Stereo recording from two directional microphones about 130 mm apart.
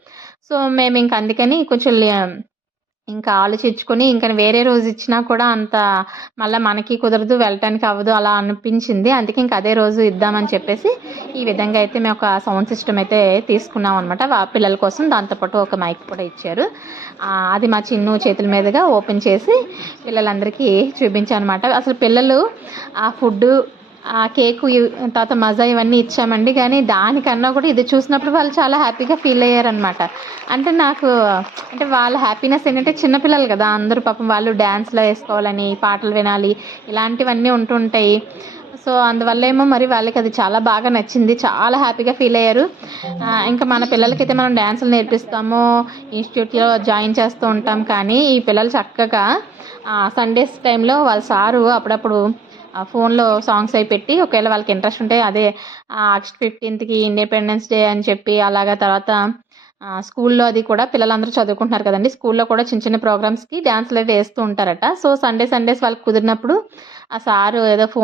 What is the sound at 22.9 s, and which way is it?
A woman's voice, 30° right (ahead or behind).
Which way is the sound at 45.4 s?
15° right (ahead or behind).